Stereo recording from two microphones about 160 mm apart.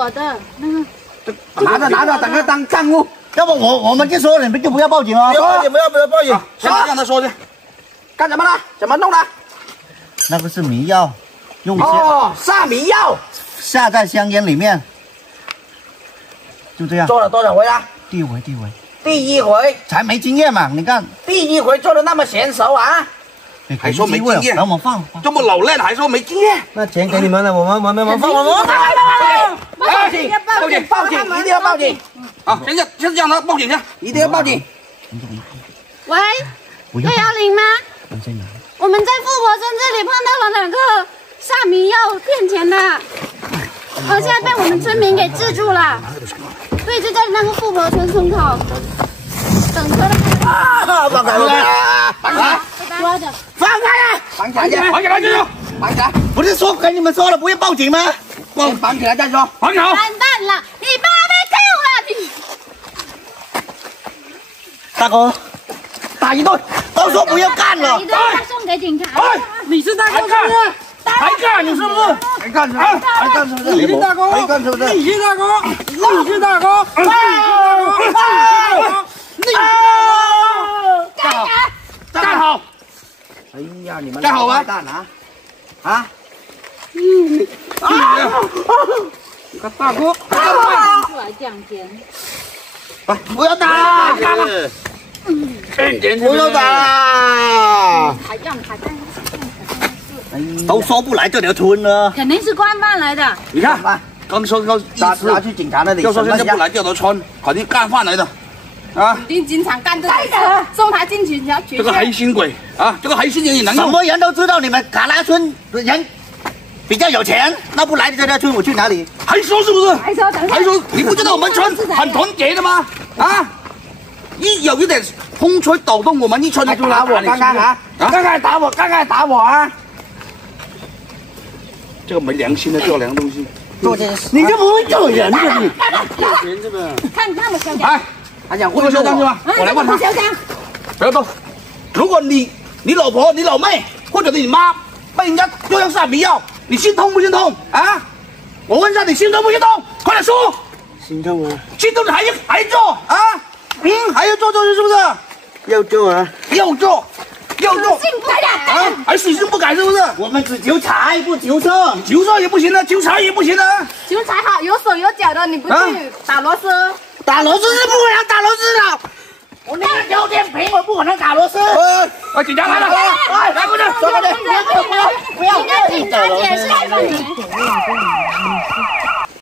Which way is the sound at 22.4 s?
5° right (ahead or behind).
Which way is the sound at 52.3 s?
Centre (ahead or behind).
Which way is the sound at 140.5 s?
Centre (ahead or behind).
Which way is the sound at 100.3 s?
10° right (ahead or behind).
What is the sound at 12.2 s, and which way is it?
Speech, 20° right (ahead or behind).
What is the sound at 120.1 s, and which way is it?
Speech, 20° right (ahead or behind).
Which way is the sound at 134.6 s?
15° right (ahead or behind).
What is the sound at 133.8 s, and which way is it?
Speech, 20° right (ahead or behind).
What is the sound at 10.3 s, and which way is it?
Speech, 5° right (ahead or behind).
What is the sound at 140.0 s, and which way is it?
Speech, 20° right (ahead or behind).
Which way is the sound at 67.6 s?
Centre (ahead or behind).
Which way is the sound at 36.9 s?
5° right (ahead or behind).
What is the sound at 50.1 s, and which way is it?
Speech, centre (ahead or behind).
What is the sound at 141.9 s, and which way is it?
A man's voice, centre (ahead or behind).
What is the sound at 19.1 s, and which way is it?
Speech, 5° right (ahead or behind).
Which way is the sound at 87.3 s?
5° right (ahead or behind).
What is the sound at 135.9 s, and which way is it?
Speech, 25° right (ahead or behind).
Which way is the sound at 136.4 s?
5° right (ahead or behind).